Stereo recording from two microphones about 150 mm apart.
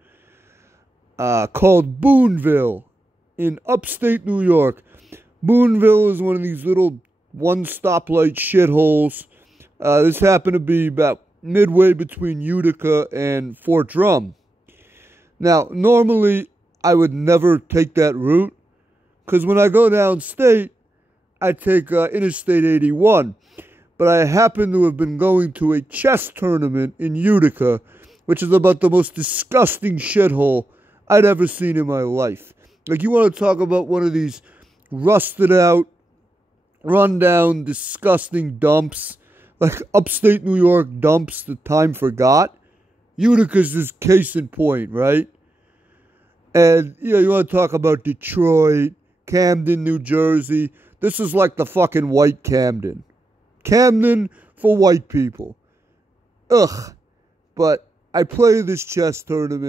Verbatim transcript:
uh, called Boonville in upstate New York. Boonville is one of these little one-stoplight shitholes. Uh, this happened to be about midway between Utica and Fort Drum. Now, normally, I would never take that route, because when I go downstate, I take uh, Interstate eighty-one. But I happen to have been going to a chess tournament in Utica, which is about the most disgusting shithole I'd ever seen in my life. Like, you want to talk about one of these rusted out, run down, disgusting dumps, like upstate New York dumps that time forgot. Utica's just case in point, right? And, you know, you want to talk about Detroit, Camden, New Jersey. This is like the fucking white Camden. Camden for white people. Ugh. But I play this chess tournament.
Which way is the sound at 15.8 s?
15° right (ahead or behind).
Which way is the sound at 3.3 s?
15° right (ahead or behind).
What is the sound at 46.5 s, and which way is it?
A man's voice, 20° right (ahead or behind).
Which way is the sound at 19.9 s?
15° right (ahead or behind).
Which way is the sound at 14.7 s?
15° right (ahead or behind).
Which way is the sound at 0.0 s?
15° right (ahead or behind).